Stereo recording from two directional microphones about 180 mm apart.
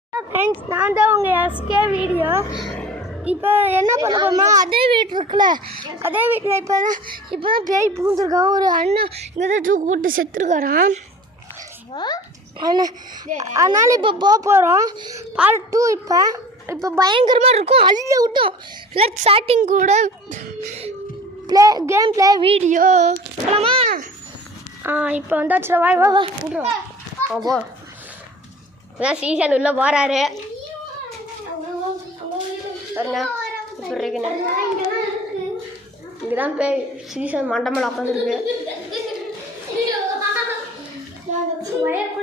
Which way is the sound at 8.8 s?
35° right (ahead or behind).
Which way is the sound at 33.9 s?
Centre (ahead or behind).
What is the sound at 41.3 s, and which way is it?
Child singing, 40° right (ahead or behind).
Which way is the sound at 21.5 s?
20° right (ahead or behind).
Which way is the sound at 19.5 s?
45° right (ahead or behind).